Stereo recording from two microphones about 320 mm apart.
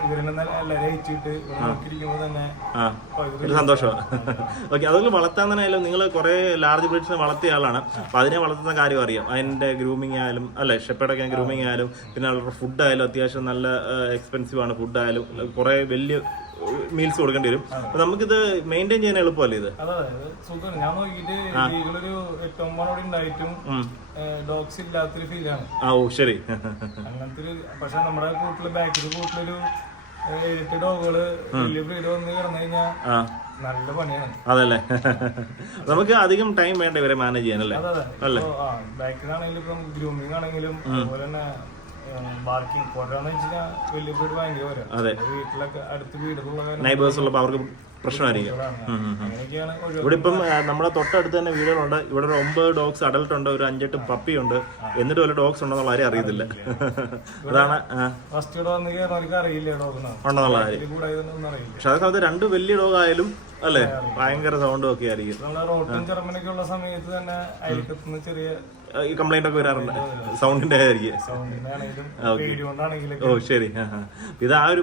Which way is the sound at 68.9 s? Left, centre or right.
Centre.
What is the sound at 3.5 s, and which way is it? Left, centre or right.
A man's voice, centre.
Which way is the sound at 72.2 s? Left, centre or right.
Centre.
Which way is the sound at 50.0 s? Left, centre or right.
Centre.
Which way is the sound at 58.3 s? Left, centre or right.
Centre.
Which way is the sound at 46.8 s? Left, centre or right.
Centre.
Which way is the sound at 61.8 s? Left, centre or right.
Centre.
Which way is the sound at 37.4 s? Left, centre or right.
Centre.